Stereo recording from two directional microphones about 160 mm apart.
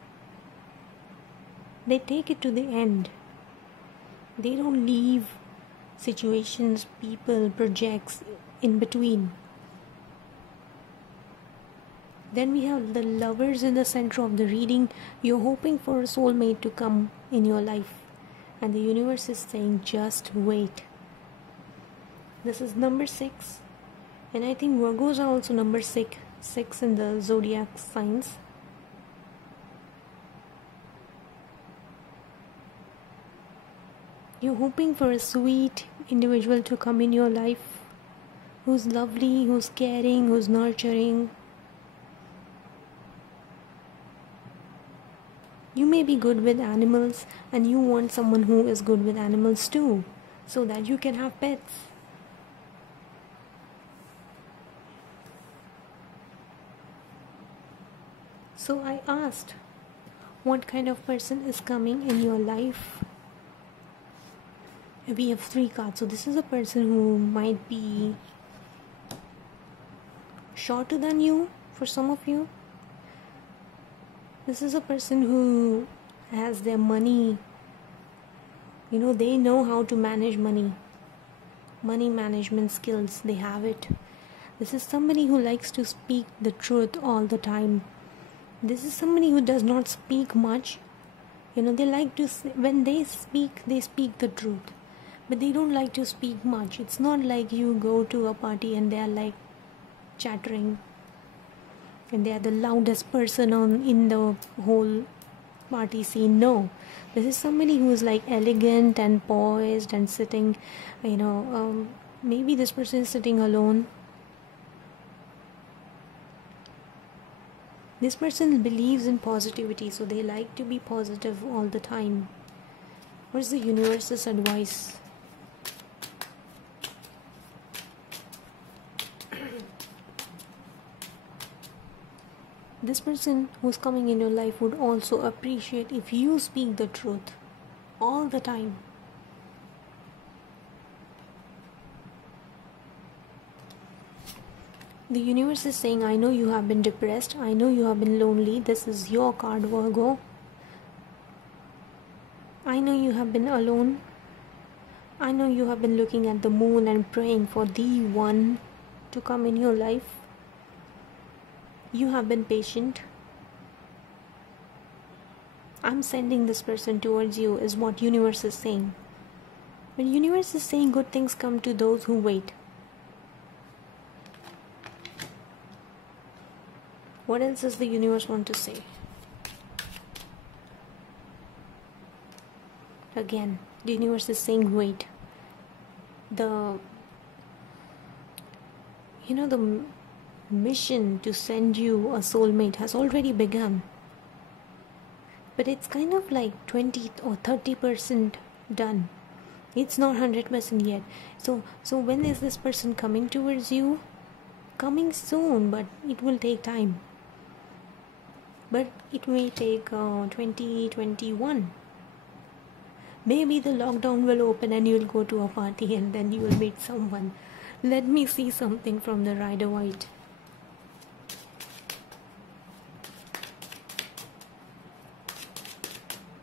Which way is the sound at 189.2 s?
55° left (ahead or behind).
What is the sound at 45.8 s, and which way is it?
Speech, 55° left (ahead or behind).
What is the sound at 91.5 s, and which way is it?
A woman's voice, 50° left (ahead or behind).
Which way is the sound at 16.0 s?
55° left (ahead or behind).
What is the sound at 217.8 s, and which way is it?
A woman's voice, 65° left (ahead or behind).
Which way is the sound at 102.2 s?
55° left (ahead or behind).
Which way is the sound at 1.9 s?
45° left (ahead or behind).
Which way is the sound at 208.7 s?
50° left (ahead or behind).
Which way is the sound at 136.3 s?
50° left (ahead or behind).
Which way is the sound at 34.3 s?
50° left (ahead or behind).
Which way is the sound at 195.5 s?
50° left (ahead or behind).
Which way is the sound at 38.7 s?
50° left (ahead or behind).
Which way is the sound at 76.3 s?
55° left (ahead or behind).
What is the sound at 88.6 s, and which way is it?
Speech, 50° left (ahead or behind).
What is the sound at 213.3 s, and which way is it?
A woman's voice, 55° left (ahead or behind).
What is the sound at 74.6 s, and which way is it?
Speech, 55° left (ahead or behind).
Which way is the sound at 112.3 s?
55° left (ahead or behind).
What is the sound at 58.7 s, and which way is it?
Speech, 55° left (ahead or behind).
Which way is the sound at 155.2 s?
50° left (ahead or behind).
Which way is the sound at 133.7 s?
50° left (ahead or behind).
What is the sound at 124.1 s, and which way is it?
Speech, 60° left (ahead or behind).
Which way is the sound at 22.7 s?
45° left (ahead or behind).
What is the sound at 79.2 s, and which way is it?
Speech, 50° left (ahead or behind).